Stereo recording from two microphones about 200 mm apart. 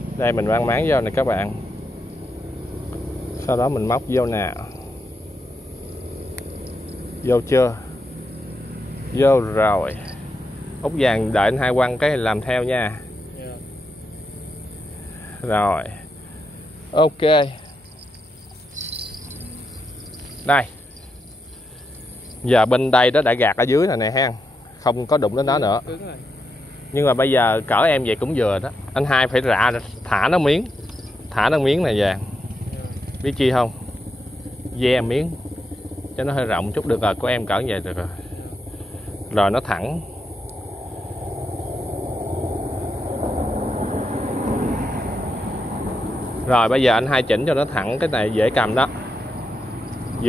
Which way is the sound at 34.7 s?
Centre (ahead or behind).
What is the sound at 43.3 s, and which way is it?
Train, 45° right (ahead or behind).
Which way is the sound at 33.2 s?
Centre (ahead or behind).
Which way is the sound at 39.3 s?
Centre (ahead or behind).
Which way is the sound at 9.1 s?
15° left (ahead or behind).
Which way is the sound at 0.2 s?
15° left (ahead or behind).